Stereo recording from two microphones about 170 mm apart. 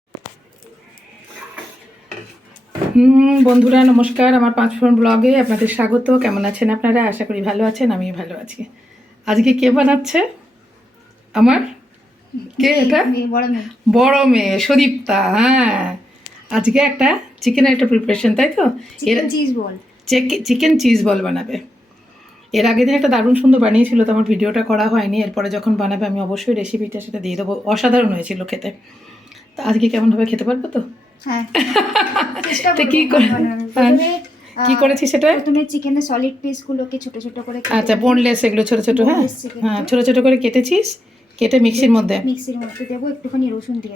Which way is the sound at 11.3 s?
5° right (ahead or behind).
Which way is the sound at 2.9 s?
5° right (ahead or behind).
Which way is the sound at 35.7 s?
50° left (ahead or behind).